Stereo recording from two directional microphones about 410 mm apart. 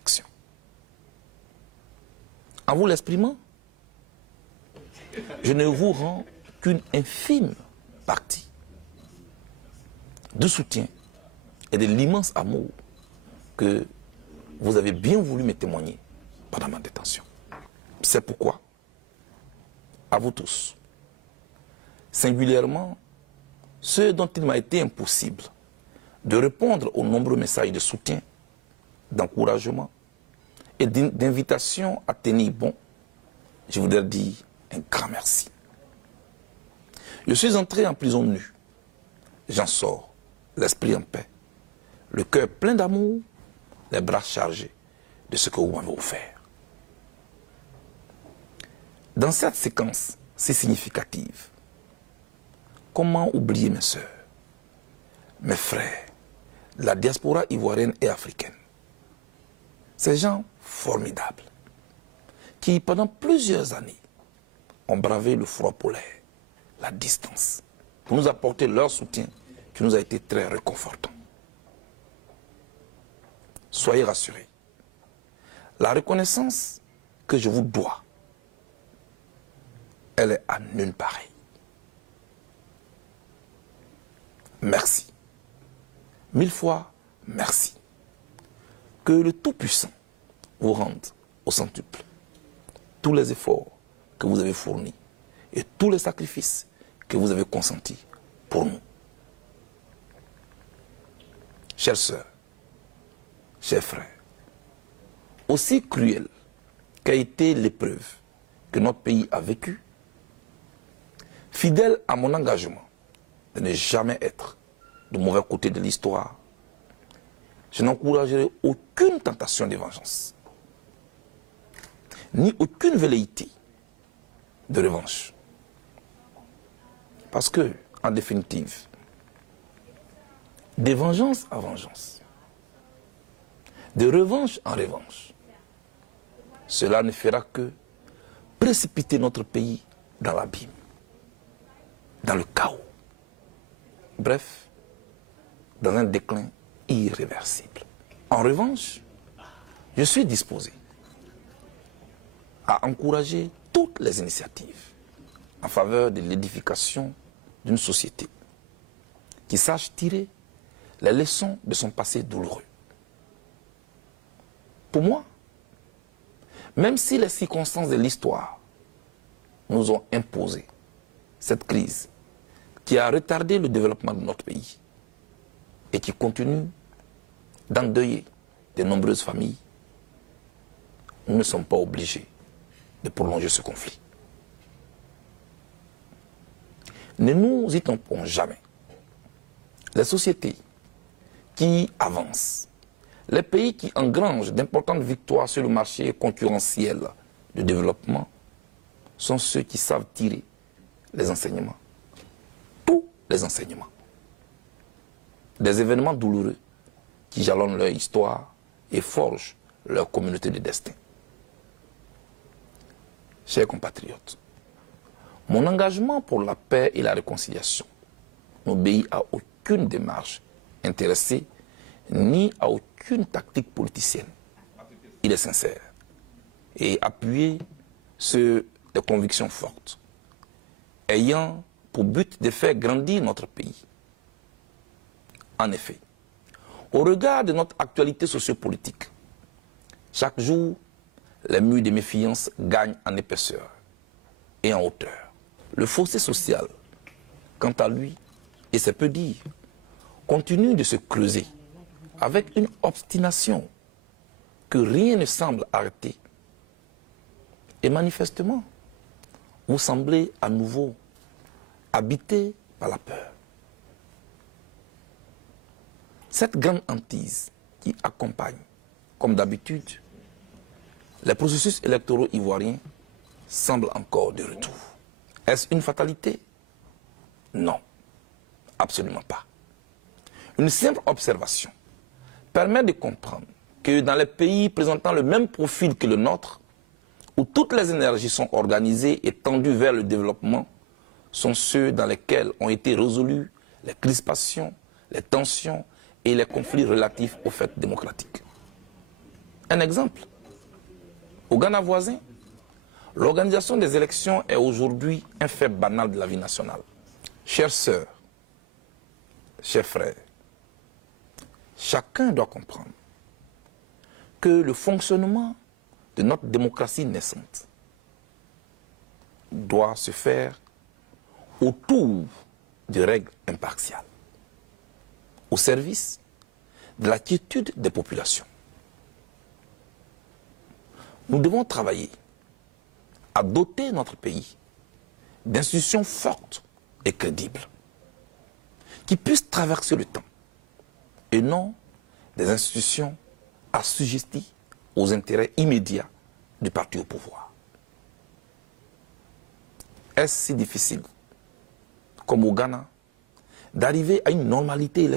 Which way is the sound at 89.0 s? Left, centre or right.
Right.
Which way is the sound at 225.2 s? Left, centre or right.
Right.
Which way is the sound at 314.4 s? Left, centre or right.
Right.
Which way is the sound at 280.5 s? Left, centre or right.
Right.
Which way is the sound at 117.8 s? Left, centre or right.
Right.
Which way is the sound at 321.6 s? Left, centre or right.
Right.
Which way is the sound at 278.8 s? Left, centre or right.
Right.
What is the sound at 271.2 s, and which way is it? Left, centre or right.
Speech, right.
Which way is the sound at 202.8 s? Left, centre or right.
Right.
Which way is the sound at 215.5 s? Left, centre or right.
Right.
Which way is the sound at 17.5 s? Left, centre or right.
Centre.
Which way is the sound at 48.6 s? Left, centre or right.
Right.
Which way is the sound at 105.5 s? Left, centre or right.
Right.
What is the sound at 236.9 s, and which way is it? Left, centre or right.
A man's voice, right.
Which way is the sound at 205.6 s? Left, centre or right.
Right.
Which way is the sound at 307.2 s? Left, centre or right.
Right.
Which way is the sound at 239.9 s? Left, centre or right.
Right.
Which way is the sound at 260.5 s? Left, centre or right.
Right.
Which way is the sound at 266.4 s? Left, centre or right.
Right.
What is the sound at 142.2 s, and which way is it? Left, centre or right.
Speech, right.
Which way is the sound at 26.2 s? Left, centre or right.
Right.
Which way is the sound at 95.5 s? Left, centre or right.
Right.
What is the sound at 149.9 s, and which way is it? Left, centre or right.
Speech, right.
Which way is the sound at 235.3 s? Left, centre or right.
Right.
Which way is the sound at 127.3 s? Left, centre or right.
Right.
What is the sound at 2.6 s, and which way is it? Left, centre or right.
Speech, right.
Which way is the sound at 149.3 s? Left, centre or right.
Centre.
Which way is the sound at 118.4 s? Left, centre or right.
Right.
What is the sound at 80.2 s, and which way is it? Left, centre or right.
Speech, right.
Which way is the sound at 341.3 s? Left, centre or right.
Right.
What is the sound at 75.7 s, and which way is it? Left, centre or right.
Speech, right.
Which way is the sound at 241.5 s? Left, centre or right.
Right.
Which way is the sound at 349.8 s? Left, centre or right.
Right.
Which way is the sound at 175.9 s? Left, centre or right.
Right.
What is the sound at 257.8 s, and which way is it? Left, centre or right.
A man's voice, right.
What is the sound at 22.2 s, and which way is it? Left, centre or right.
Speech, right.